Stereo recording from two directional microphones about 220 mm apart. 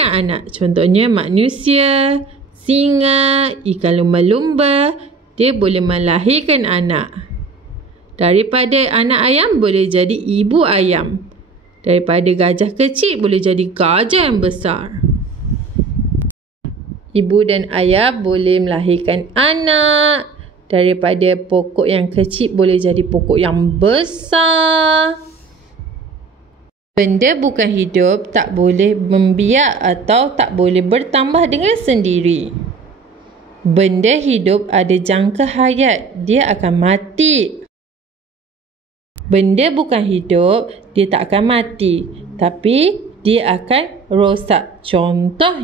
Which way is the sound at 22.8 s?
25° right (ahead or behind).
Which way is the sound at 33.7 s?
30° right (ahead or behind).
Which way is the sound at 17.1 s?
25° right (ahead or behind).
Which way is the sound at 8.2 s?
30° right (ahead or behind).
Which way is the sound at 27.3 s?
30° right (ahead or behind).